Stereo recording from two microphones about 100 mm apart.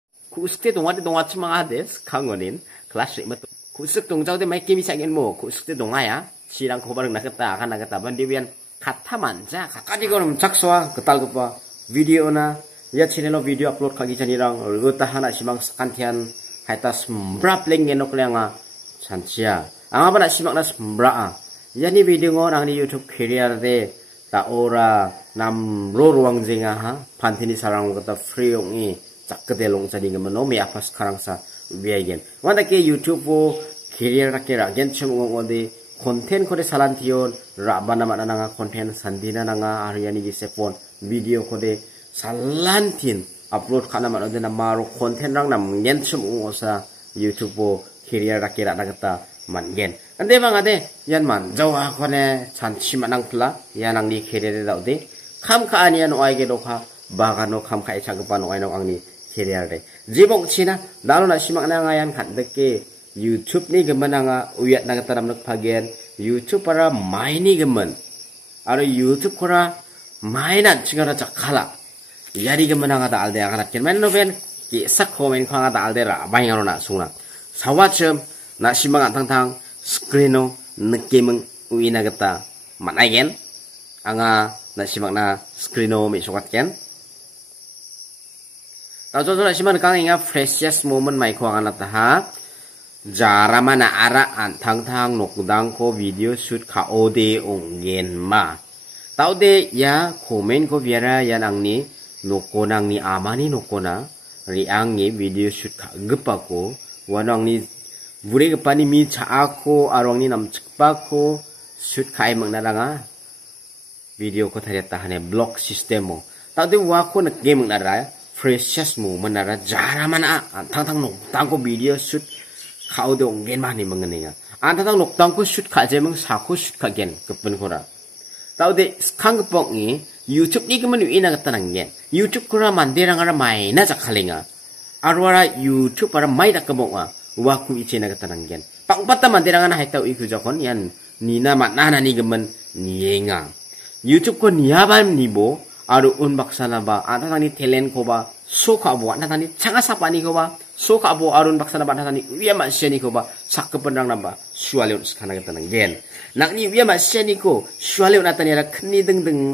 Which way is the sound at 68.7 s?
15° right (ahead or behind).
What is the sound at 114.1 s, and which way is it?
Speech, 5° right (ahead or behind).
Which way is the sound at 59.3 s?
25° right (ahead or behind).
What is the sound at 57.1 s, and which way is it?
Speech, 20° right (ahead or behind).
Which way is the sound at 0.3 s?
15° right (ahead or behind).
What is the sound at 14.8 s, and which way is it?
Speech, 25° right (ahead or behind).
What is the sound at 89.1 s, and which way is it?
Speech, 5° right (ahead or behind).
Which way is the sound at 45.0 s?
20° right (ahead or behind).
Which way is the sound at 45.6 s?
20° right (ahead or behind).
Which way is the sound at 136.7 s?
15° right (ahead or behind).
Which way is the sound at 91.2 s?
15° right (ahead or behind).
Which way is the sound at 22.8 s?
20° right (ahead or behind).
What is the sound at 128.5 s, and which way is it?
Speech, 15° right (ahead or behind).